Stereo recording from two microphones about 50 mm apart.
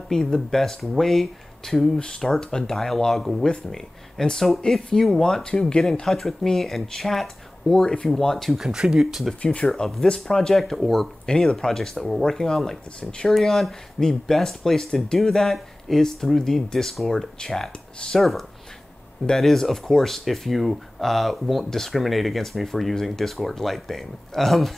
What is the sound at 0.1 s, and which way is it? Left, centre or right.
Speech, centre.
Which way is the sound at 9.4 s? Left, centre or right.
Left.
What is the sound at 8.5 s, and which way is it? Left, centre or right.
Speech, centre.